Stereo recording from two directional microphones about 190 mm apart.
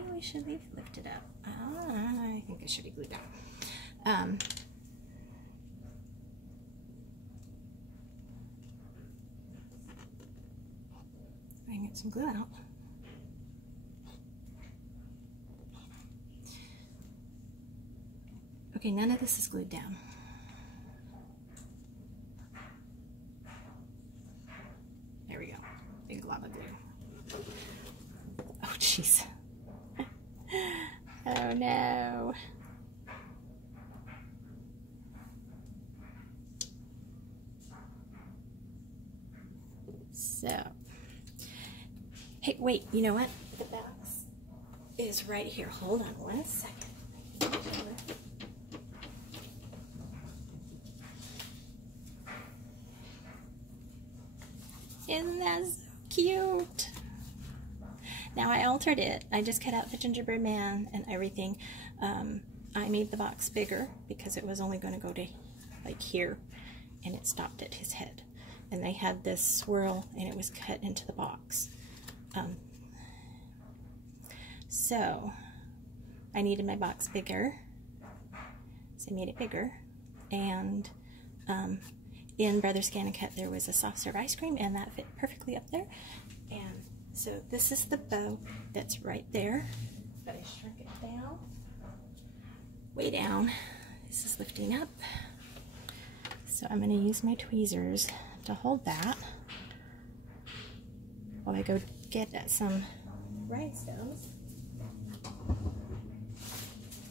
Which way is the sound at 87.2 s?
50° right (ahead or behind).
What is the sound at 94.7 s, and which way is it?
Speech, 60° right (ahead or behind).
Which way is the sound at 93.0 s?
60° right (ahead or behind).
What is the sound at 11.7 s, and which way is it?
Speech, 55° right (ahead or behind).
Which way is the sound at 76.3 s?
40° right (ahead or behind).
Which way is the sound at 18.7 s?
55° right (ahead or behind).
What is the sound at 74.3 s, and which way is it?
Whispering, 40° right (ahead or behind).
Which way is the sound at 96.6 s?
45° right (ahead or behind).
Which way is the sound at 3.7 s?
65° right (ahead or behind).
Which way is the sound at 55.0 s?
40° right (ahead or behind).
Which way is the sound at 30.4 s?
40° right (ahead or behind).